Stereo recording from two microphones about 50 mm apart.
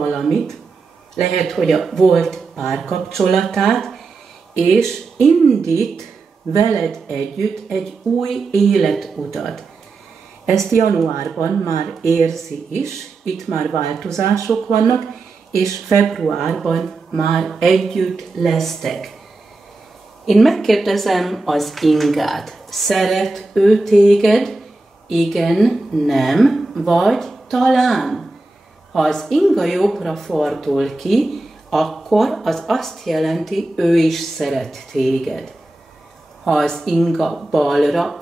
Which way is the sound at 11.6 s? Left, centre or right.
Right.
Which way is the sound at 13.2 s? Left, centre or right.
Centre.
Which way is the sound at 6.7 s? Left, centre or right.
Centre.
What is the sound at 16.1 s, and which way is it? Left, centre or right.
Speech, centre.